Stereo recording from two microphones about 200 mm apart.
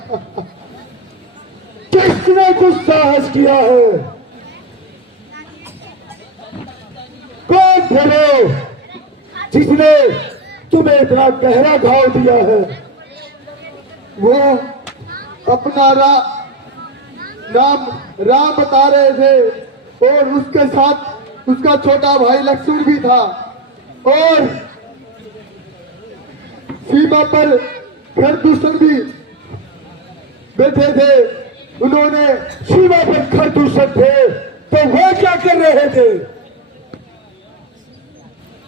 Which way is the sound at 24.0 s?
35° right (ahead or behind).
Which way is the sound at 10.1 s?
60° right (ahead or behind).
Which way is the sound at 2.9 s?
35° right (ahead or behind).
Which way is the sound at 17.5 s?
35° right (ahead or behind).